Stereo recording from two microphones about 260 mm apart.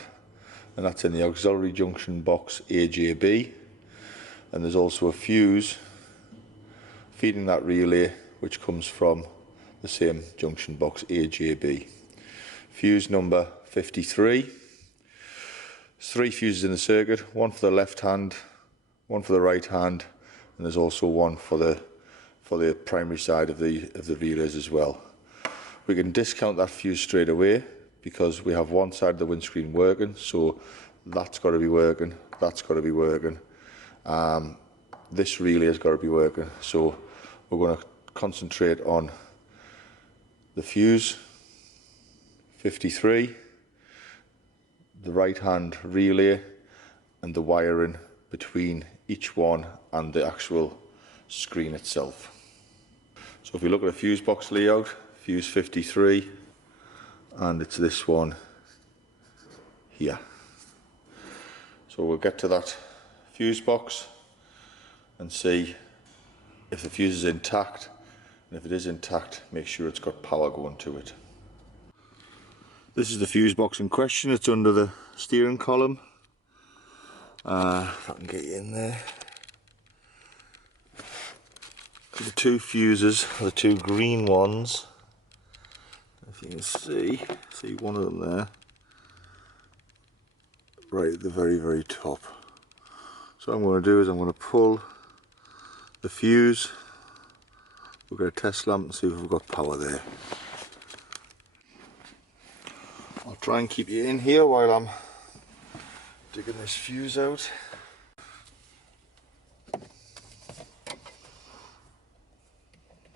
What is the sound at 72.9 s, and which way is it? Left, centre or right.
Speech, centre.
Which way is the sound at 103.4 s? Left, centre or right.
Centre.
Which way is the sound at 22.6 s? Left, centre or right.
Centre.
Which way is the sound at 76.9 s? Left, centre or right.
Centre.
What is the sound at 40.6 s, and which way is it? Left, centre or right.
Speech, centre.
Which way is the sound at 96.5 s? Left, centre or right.
Centre.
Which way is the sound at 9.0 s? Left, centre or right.
Centre.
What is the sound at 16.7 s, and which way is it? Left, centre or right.
Speech, centre.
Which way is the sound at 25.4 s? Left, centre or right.
Centre.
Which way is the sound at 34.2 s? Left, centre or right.
Centre.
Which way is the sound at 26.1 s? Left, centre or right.
Centre.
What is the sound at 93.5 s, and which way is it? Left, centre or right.
Speech, centre.